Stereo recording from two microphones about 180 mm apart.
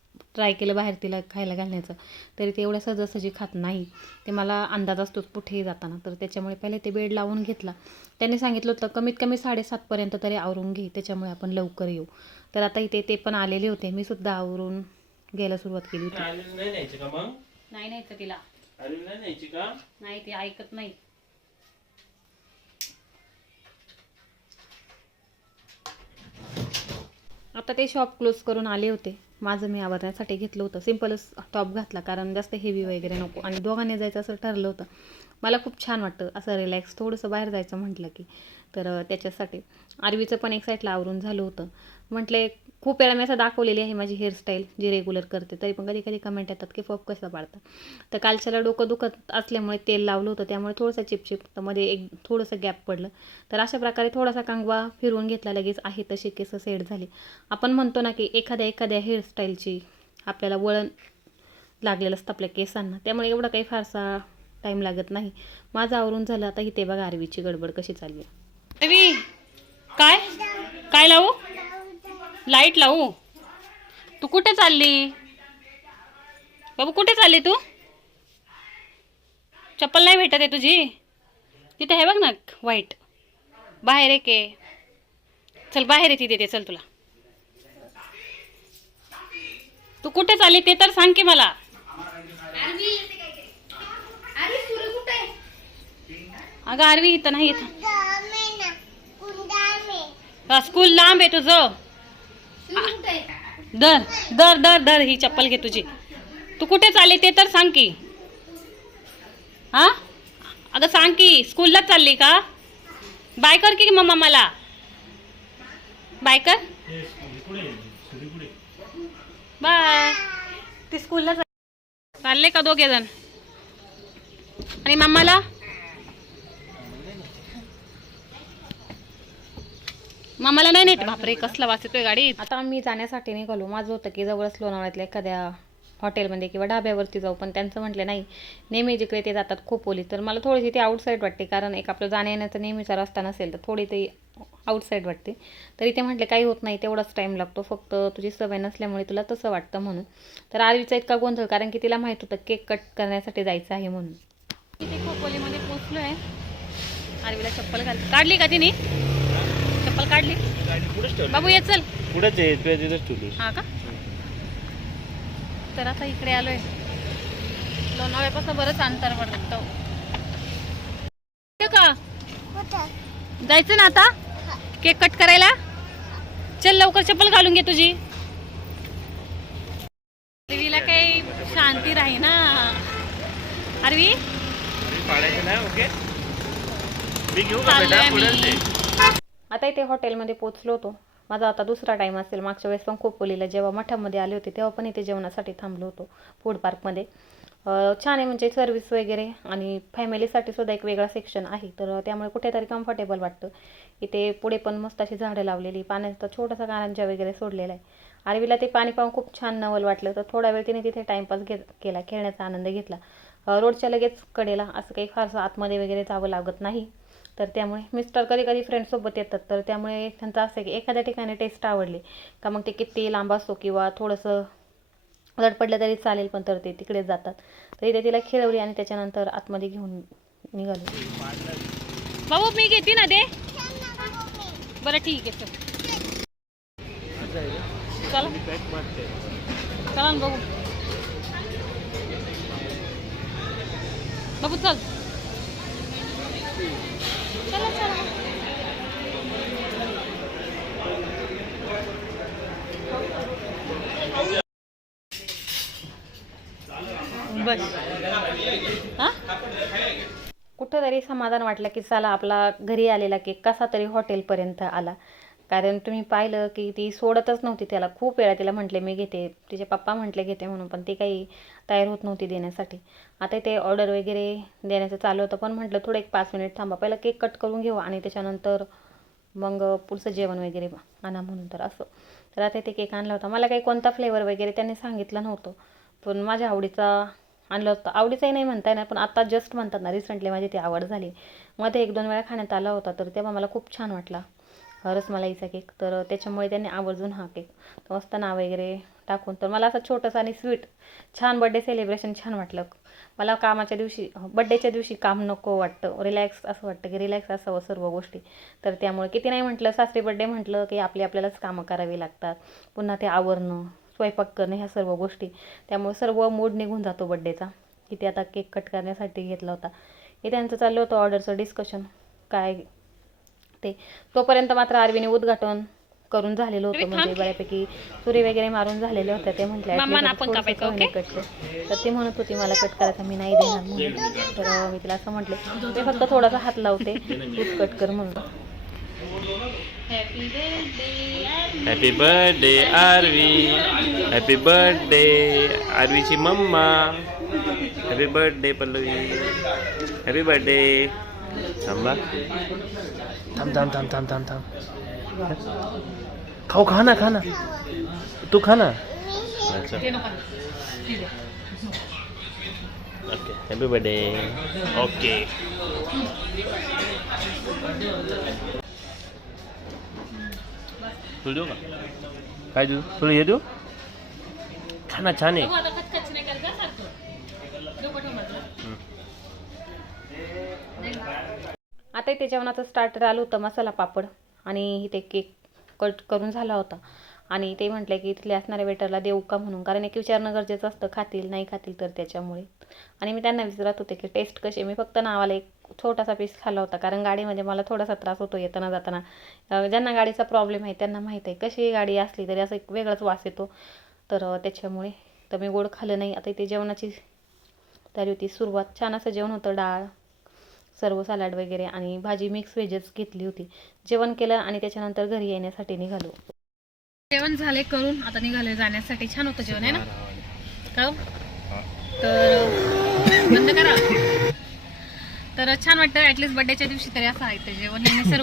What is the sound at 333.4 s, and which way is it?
Speech, 30° right (ahead or behind).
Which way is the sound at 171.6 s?
60° right (ahead or behind).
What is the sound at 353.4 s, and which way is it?
Speech, 20° right (ahead or behind).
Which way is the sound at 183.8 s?
10° left (ahead or behind).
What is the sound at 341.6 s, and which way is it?
Speech, 20° right (ahead or behind).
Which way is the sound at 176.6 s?
5° right (ahead or behind).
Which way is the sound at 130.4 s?
10° left (ahead or behind).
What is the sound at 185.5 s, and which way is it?
Speech, 15° right (ahead or behind).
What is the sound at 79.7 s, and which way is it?
A woman's voice, 5° right (ahead or behind).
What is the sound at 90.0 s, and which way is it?
A woman's voice, 15° right (ahead or behind).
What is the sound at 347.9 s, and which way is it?
A child's voice, 15° right (ahead or behind).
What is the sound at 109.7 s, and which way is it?
A woman's voice, 5° right (ahead or behind).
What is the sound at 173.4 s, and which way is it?
Speech, 25° right (ahead or behind).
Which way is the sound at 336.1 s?
10° right (ahead or behind).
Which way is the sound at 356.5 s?
15° right (ahead or behind).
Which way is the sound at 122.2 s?
5° right (ahead or behind).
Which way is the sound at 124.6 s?
10° right (ahead or behind).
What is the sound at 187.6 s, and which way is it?
Speech, 5° left (ahead or behind).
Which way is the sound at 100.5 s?
5° right (ahead or behind).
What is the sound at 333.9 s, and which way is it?
A child's voice, 10° right (ahead or behind).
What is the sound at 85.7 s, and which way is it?
A woman's voice, centre (ahead or behind).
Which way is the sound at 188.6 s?
25° right (ahead or behind).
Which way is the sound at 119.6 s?
5° right (ahead or behind).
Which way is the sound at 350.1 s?
15° right (ahead or behind).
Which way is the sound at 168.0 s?
5° right (ahead or behind).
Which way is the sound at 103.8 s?
5° right (ahead or behind).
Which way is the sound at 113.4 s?
5° right (ahead or behind).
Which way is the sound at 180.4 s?
10° left (ahead or behind).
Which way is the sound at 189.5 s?
10° right (ahead or behind).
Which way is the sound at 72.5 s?
Centre (ahead or behind).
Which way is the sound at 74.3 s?
5° left (ahead or behind).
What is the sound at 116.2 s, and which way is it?
A woman's voice, centre (ahead or behind).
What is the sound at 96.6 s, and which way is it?
A woman's voice, 20° right (ahead or behind).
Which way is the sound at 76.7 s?
5° right (ahead or behind).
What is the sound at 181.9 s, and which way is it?
Speech, 15° left (ahead or behind).